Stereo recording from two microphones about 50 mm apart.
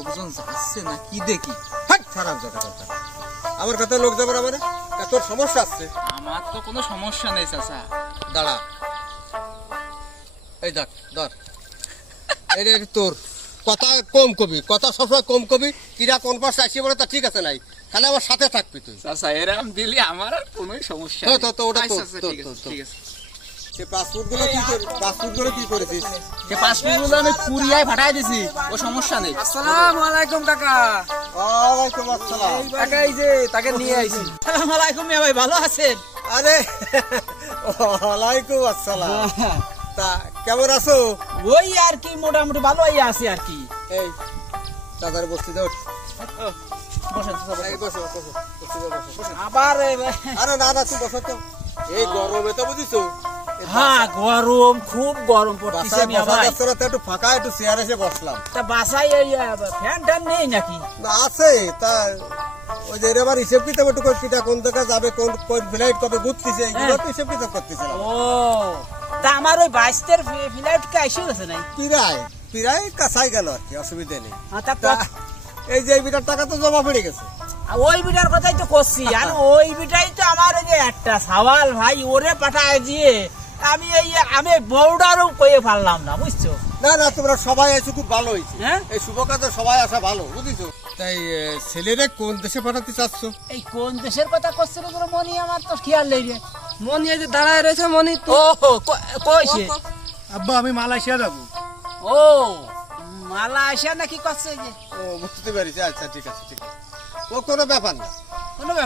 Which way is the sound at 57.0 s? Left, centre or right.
Left.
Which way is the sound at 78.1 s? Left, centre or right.
Left.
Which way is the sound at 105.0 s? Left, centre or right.
Left.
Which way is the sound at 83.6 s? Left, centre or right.
Right.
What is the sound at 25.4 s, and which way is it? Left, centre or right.
Music, left.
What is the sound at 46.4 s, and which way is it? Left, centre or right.
Music, centre.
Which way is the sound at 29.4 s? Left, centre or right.
Right.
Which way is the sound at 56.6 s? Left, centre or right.
Left.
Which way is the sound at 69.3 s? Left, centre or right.
Right.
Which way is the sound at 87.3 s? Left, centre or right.
Left.